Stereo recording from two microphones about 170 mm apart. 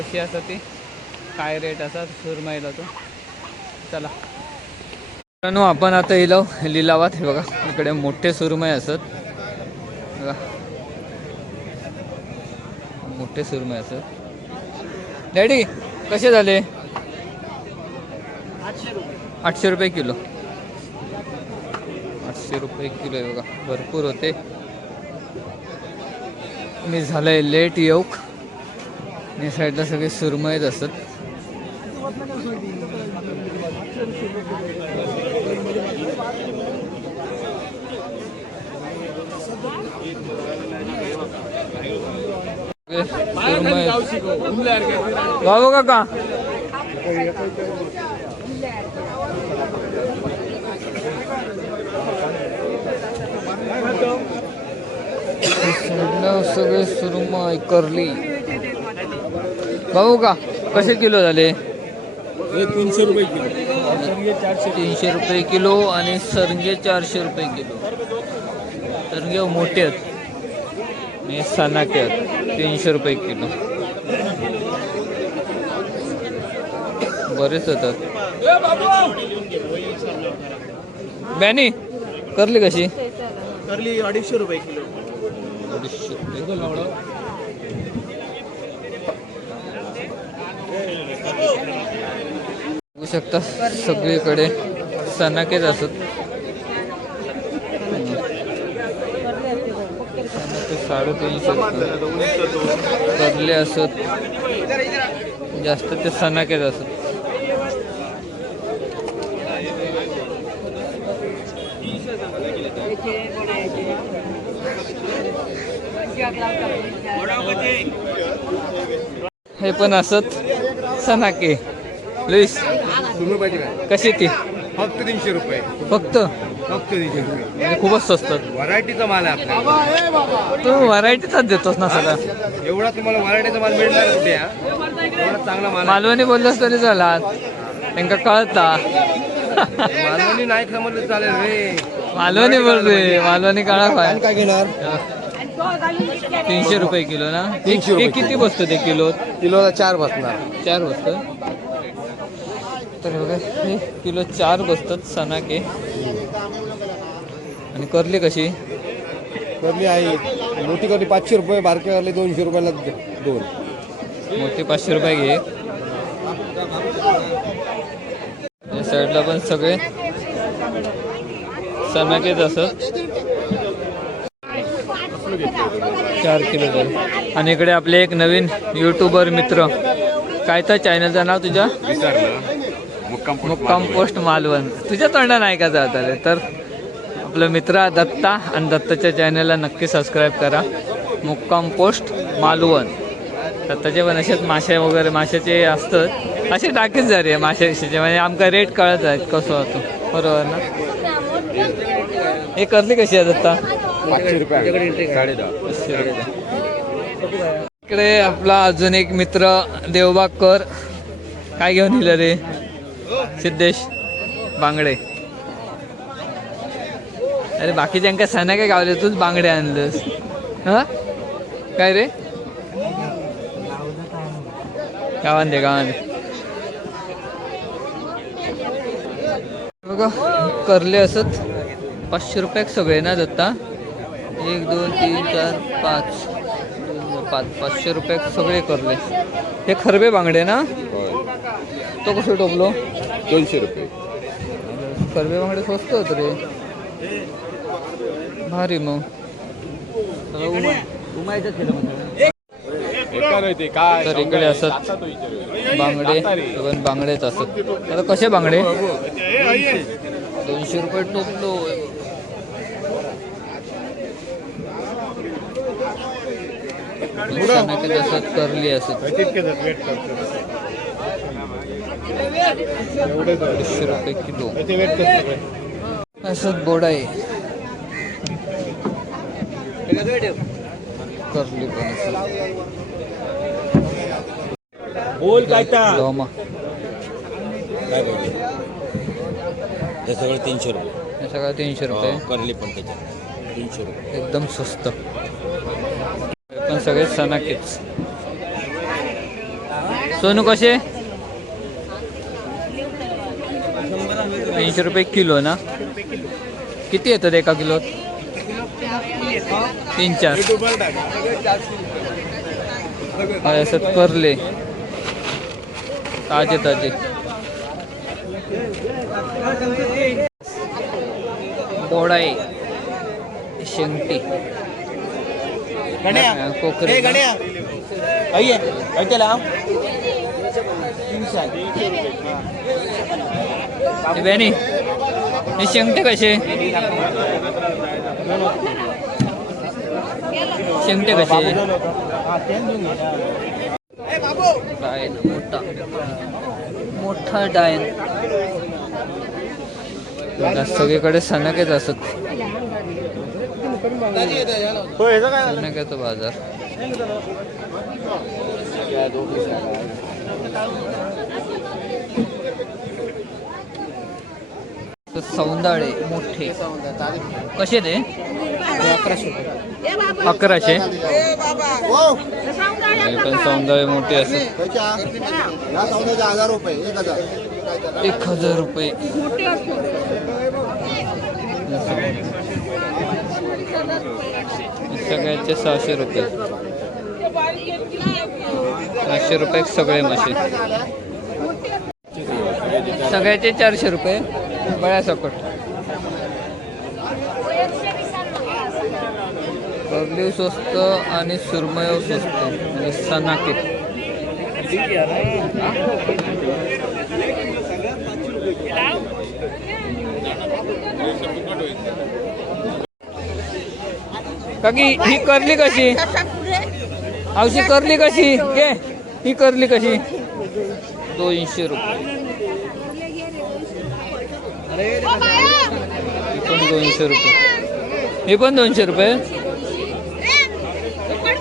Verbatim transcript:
कशी आसा ती काय रेट आसा सुरमईला तो चला मित्रांनो आपण आता येलो लिलावात हे बघा इकडे मोठे सुरमई असत बघा मोठे सुरमई असत डॅडी कसे झाले आठशे रुपये किलो आठशे रुपये किलो आहे बघा भरपूर होते मी झालंय लेट येऊक या साईडला सगळे सुरमईच असतात बाबू काका सगळे सुरमई करली बाबू का कसे किलो झाले तीनशे रुपये किलो तीनशे रुपये किलो आणि सरंगे चारशे रुपये किलो सरंगे मोठे आहेत आणि सनाके आहेत तीनशे रुपये किलो बरेच होतात बॅनी करली कशी करली अडीचशे रुपये किलो अडीचशे बघू शकता सगळीकडे सनाकेच असत साडेतीनशे करले असत जास्त ते सनाकेच असत हे पण असत सनाके प्लीज कशी ती फक्त तीनशे रुपये फक्त फक्त तीनशे रुपये खूपच स्वस्त व्हरायटीचा माल आहे आपला तू व्हरायटीचाच देतोस ना सगळा एवढा तुम्हाला व्हरायटीचा माल मिळणार कुठे एवढा चांगला माल मालवणी बोललास तरी झाला त्यांना कळता मालवणी नाही समजलं चालेल रे मालवणी बोल रे मालवणी काढा काय घेणार तीनशे रुपये किलो ना तीनशे रुपये किती बसतं ते किलो किलोला चार बसणार चार बसतं तर बघा हे किलो चार बसतात सनाके आणि करली कशी करली आहे मोठी करली पाचशे रुपये बारके करले दोनशे रुपयाला दोन मोठी पाचशे रुपये घे या साईडला पण सगळे सनाकेच असत चार किलो झाले आणि इकडे आपले एक नवीन युट्यूबर मित्र काय तर चॅनलचं नाव तुझ्या मुक्काम पोस्ट मालवण तुझ्या तोंडा नाही का जात आले तर आपला मित्र दत्ता आणि दत्ताच्या चॅनलला नक्की सबस्क्राईब करा मुक्काम पोस्ट मालवण दत्ताचे पण असेच मासे वगैरे माशाचे असतात असे टाकीच जा रे माशाचे म्हणजे आमका रेट कळत आहेत कसं होतो बरोबर ना हे करली कशी आहे दत्ता पाचशे रुपये इकडे आपला अजून एक मित्र देवबाकर काय घेऊन येईल रे सिद्धेश बांगडे अरे बाकीच्यांका सणा काय गावले, तूच बांगडे आणलंस हा काय रे? गावान दे गावान बघा करले असत पाचशे रुपयाक सगळे ना जाता. एक दोन तीन चार पाच पाच पाचशे रुपयाक सगळे करले. हे खरबे बांगडे ना? तो कसं टोपलो? दोनशे रुपये. खरबे बांगडे स्वस्त होत रे, भारी. मग तर इकडे असत बांगडे, दोन बांगडेच असत. आता कसे बांगडे? दोनशे रुपये टोपलो. असत करली असत दीडशे रुपये किलो असत. बोडा आहे करली पण बोल काय हे सगळं तीनशे रुपये. हे सगळं तीनशे रुपये करली पण त्याच्यात तीनशे रुपये एकदम स्वस्त. पण सगळे सणाकेच. सोनू कसे? तीनशे रुपये किलो ना? किती येतात एका किलो? तीन चार. असं करले ताजे ताजे. बोडाई शेंगटी कोकरे बेनी हे शेंगटे कसे? शेंगटे कसे? डायन मोठा मोठा डायन. सगळीकडे सणकेच असत. सणक्याचा बाजार. सौंदाळे मोठे कसे ते? अकराशे. अकराशे. पण सौंदाळे मोठे असत हजार रुपये एक हजार रुपये. सगळ्याचे सहाशे रुपये. सहाशे रुपये सगळे मासे. सगळ्याचे चारशे रुपये बळ्या सकट. करली स्वस्त आणि सुरमय स्वस्त म्हणजे सनाके. काकी ही करली कशी? आवशी करली कशी? घे ही करली कशी? दोनशे रुपये. ही पण दोनशे रुपये. ही पण दोनशे रुपये.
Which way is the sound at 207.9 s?
Centre (ahead or behind).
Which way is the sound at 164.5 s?
Centre (ahead or behind).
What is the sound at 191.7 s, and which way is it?
Speech, 5° left (ahead or behind).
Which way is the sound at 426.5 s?
60° left (ahead or behind).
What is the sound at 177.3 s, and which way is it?
A man's voice, 5° left (ahead or behind).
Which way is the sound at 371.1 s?
65° left (ahead or behind).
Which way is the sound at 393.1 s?
Centre (ahead or behind).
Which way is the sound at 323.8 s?
Centre (ahead or behind).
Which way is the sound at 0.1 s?
5° left (ahead or behind).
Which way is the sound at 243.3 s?
70° left (ahead or behind).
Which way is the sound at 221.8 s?
5° right (ahead or behind).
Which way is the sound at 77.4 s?
Centre (ahead or behind).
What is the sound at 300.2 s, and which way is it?
Speech, 5° left (ahead or behind).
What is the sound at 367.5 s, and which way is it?
A man's voice, centre (ahead or behind).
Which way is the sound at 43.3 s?
35° left (ahead or behind).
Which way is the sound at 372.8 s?
35° left (ahead or behind).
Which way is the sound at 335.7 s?
Centre (ahead or behind).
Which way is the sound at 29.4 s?
5° left (ahead or behind).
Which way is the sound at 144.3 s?
45° right (ahead or behind).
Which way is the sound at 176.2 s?
10° right (ahead or behind).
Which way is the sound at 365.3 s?
Centre (ahead or behind).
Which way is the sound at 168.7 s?
Centre (ahead or behind).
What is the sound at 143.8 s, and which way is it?
Speech, 5° left (ahead or behind).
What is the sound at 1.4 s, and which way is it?
Speech, 5° left (ahead or behind).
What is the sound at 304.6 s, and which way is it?
Speech, 10° left (ahead or behind).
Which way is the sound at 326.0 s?
55° left (ahead or behind).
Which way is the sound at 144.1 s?
25° right (ahead or behind).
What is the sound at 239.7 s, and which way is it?
Speech, 5° left (ahead or behind).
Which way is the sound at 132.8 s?
10° left (ahead or behind).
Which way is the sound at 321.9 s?
Centre (ahead or behind).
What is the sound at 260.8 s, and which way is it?
Speech, 5° left (ahead or behind).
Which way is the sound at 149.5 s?
25° right (ahead or behind).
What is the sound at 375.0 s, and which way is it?
Speech, 55° left (ahead or behind).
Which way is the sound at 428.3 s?
5° left (ahead or behind).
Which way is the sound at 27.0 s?
Centre (ahead or behind).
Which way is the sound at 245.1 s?
15° left (ahead or behind).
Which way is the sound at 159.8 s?
45° right (ahead or behind).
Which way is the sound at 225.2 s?
Centre (ahead or behind).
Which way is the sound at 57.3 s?
Centre (ahead or behind).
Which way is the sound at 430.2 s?
75° left (ahead or behind).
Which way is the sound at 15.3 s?
5° right (ahead or behind).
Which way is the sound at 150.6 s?
5° right (ahead or behind).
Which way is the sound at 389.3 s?
Centre (ahead or behind).